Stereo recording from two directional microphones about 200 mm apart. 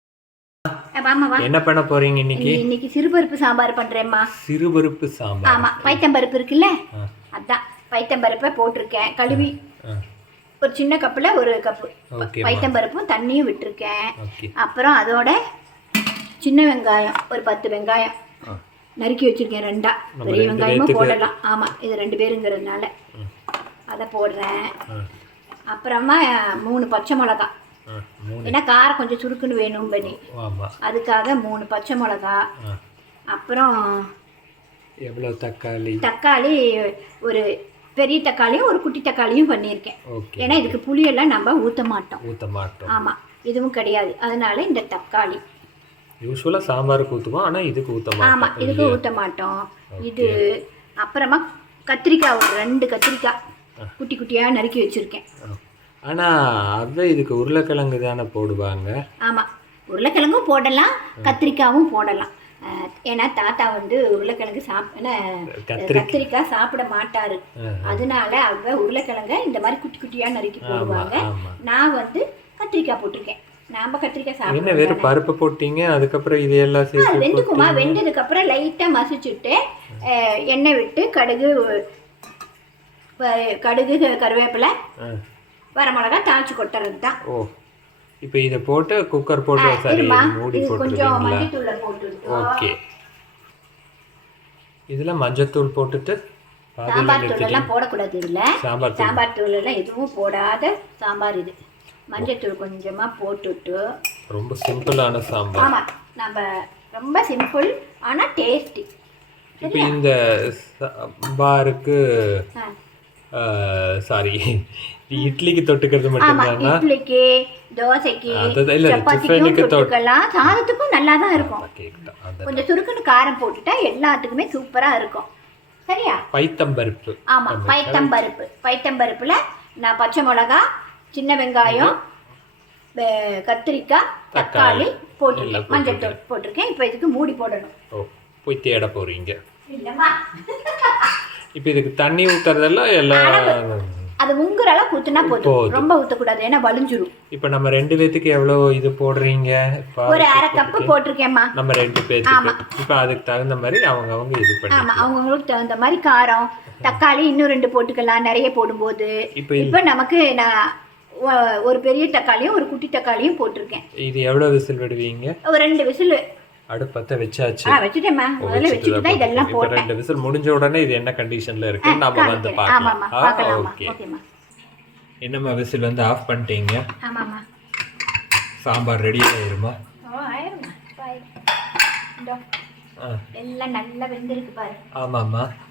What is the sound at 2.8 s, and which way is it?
Speech, 10° right (ahead or behind).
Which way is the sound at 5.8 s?
10° right (ahead or behind).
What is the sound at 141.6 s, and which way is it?
Speech, 20° left (ahead or behind).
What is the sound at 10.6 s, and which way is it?
A woman's voice, 20° right (ahead or behind).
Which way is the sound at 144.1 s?
20° right (ahead or behind).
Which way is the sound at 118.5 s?
20° left (ahead or behind).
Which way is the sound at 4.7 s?
25° left (ahead or behind).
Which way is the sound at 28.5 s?
25° right (ahead or behind).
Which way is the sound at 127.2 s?
15° right (ahead or behind).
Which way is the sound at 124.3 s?
5° right (ahead or behind).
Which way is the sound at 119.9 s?
5° right (ahead or behind).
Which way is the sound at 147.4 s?
20° left (ahead or behind).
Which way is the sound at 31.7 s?
25° right (ahead or behind).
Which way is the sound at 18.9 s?
25° right (ahead or behind).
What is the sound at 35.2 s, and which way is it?
Speech, 25° left (ahead or behind).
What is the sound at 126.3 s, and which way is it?
Speech, 25° left (ahead or behind).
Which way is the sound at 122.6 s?
10° right (ahead or behind).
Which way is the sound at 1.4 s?
15° left (ahead or behind).